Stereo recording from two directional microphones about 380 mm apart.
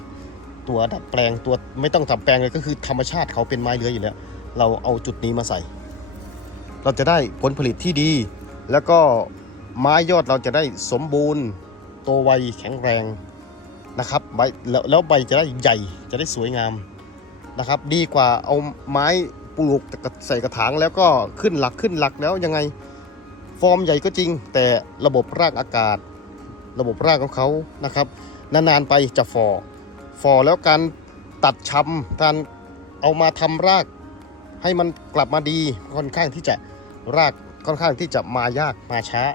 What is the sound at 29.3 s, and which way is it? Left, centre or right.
Speech, left.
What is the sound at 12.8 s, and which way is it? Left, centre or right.
Speech, centre.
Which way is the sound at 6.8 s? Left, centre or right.
Centre.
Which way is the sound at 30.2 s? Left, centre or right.
Centre.